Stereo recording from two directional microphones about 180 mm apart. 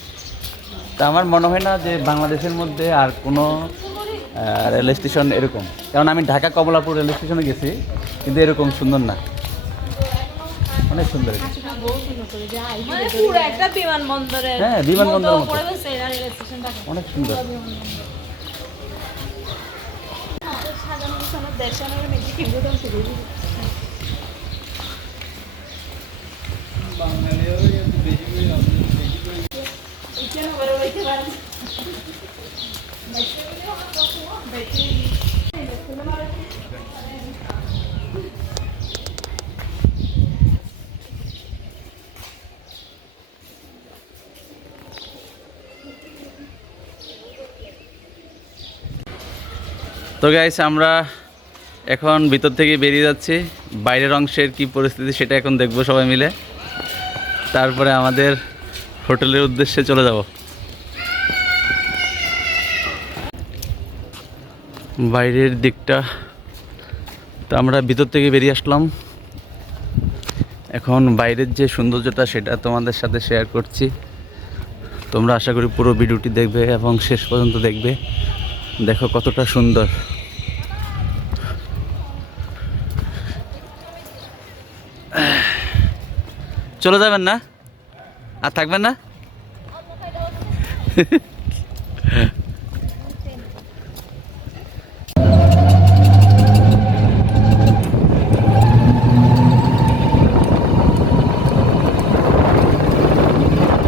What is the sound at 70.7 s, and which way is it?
Speech, 5° right (ahead or behind).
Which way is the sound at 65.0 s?
Centre (ahead or behind).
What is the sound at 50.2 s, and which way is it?
Speech, centre (ahead or behind).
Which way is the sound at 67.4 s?
Centre (ahead or behind).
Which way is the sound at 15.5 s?
Centre (ahead or behind).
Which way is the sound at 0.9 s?
15° left (ahead or behind).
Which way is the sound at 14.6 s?
15° left (ahead or behind).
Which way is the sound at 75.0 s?
5° right (ahead or behind).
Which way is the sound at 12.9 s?
15° right (ahead or behind).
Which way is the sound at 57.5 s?
5° right (ahead or behind).